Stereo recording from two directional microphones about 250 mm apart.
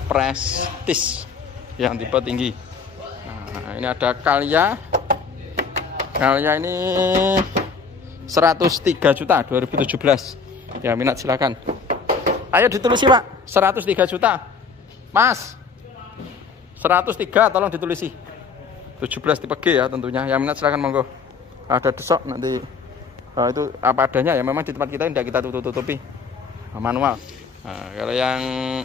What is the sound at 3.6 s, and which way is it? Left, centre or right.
Speech, centre.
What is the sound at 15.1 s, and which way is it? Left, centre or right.
A woman's voice, centre.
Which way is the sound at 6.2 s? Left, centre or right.
Centre.